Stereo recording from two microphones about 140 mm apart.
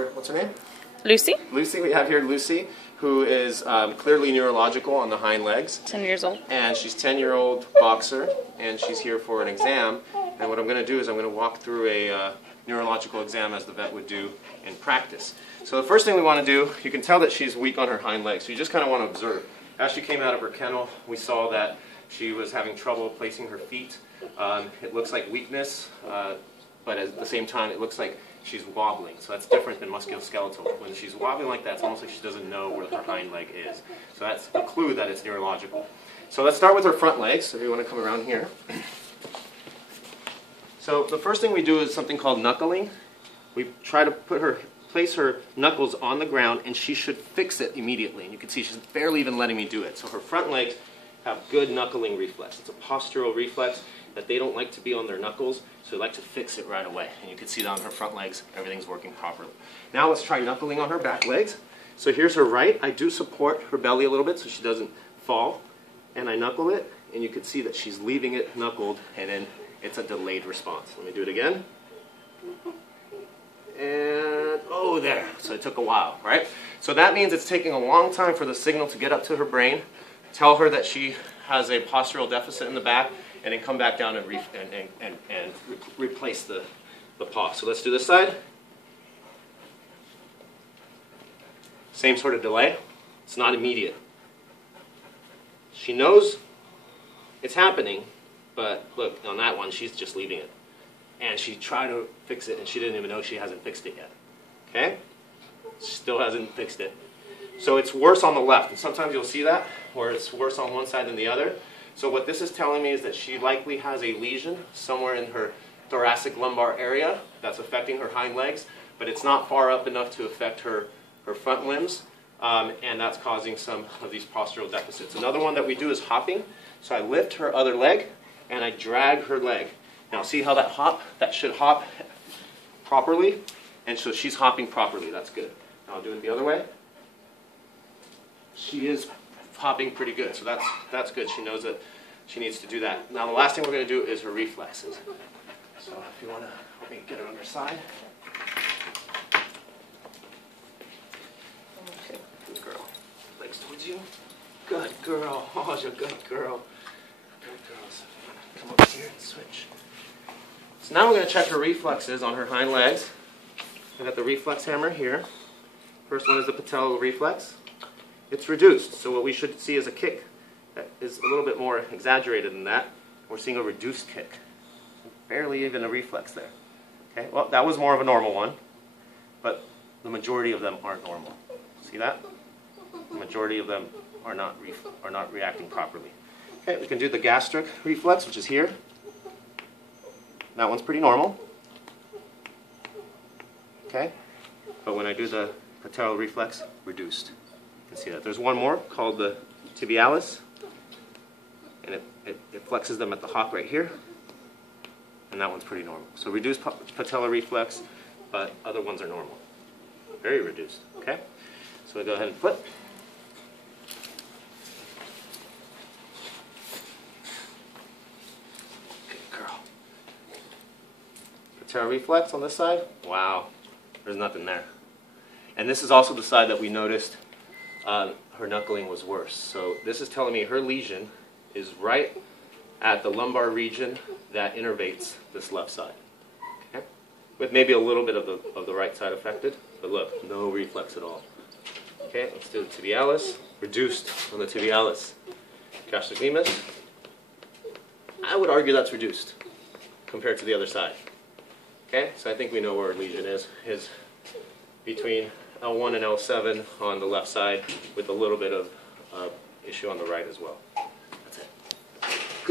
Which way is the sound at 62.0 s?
20° right (ahead or behind).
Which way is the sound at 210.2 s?
5° right (ahead or behind).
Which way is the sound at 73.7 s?
15° right (ahead or behind).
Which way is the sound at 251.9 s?
10° left (ahead or behind).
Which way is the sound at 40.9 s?
Centre (ahead or behind).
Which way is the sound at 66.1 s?
20° right (ahead or behind).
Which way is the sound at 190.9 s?
30° right (ahead or behind).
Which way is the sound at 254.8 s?
5° left (ahead or behind).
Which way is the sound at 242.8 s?
10° left (ahead or behind).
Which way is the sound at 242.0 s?
35° left (ahead or behind).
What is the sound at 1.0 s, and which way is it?
Speech, 5° right (ahead or behind).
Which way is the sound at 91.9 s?
5° left (ahead or behind).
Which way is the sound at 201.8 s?
10° right (ahead or behind).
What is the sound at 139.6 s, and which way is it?
Speech, 5° left (ahead or behind).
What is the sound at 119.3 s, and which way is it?
Speech, 5° left (ahead or behind).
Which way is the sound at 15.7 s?
15° right (ahead or behind).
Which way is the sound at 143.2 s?
5° left (ahead or behind).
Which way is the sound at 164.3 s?
25° right (ahead or behind).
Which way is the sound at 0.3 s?
35° right (ahead or behind).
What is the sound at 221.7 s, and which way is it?
Speech, 15° left (ahead or behind).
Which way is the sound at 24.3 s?
15° right (ahead or behind).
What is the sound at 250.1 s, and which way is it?
Speech, 10° left (ahead or behind).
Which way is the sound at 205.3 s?
5° right (ahead or behind).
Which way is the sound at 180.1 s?
15° right (ahead or behind).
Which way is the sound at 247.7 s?
5° left (ahead or behind).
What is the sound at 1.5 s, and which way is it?
Speech, 20° right (ahead or behind).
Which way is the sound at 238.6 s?
10° left (ahead or behind).